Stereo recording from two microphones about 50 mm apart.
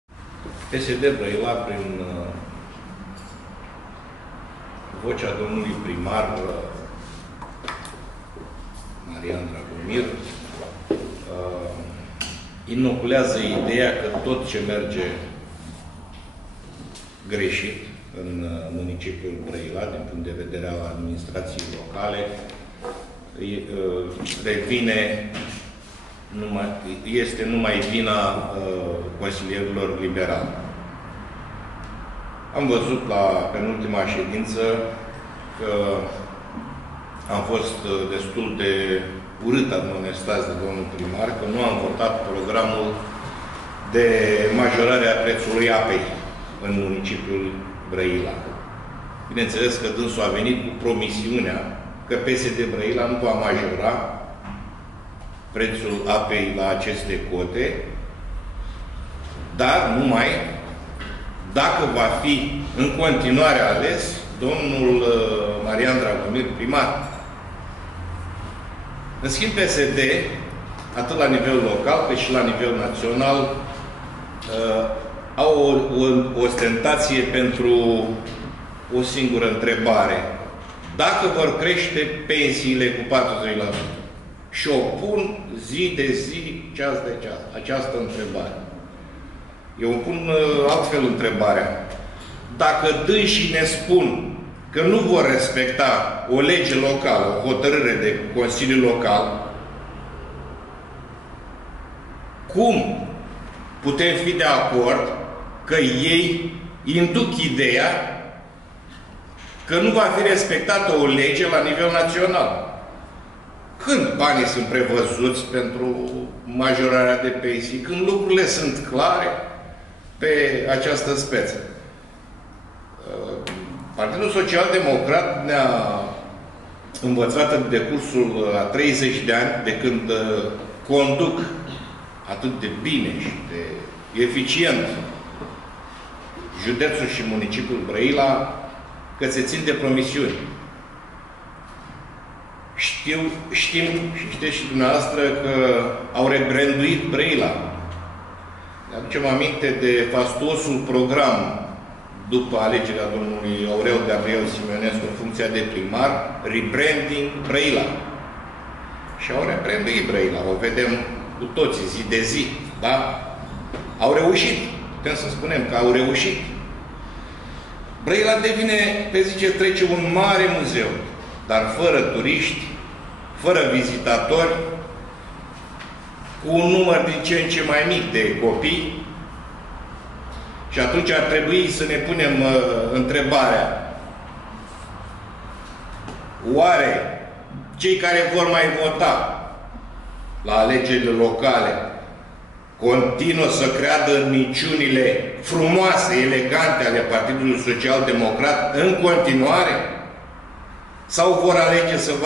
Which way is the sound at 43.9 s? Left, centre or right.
Centre.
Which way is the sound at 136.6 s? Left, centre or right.
Centre.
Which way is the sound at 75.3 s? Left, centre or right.
Centre.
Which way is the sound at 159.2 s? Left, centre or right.
Centre.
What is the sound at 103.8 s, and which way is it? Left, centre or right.
A man's voice, centre.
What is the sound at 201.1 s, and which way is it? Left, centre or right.
A man's voice, centre.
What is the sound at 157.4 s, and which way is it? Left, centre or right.
A man's voice, centre.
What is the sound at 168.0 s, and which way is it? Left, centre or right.
A man's voice, centre.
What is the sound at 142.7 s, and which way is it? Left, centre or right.
A man's voice, centre.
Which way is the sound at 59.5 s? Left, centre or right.
Centre.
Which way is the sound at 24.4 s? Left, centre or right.
Centre.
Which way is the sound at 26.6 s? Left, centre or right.
Centre.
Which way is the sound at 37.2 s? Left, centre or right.
Centre.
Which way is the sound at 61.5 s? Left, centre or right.
Centre.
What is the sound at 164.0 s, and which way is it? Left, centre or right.
A man's voice, centre.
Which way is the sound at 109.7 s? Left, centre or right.
Centre.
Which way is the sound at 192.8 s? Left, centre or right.
Centre.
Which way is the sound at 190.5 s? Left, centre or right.
Centre.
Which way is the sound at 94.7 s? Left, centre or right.
Centre.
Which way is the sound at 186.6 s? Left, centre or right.
Centre.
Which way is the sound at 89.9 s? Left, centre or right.
Centre.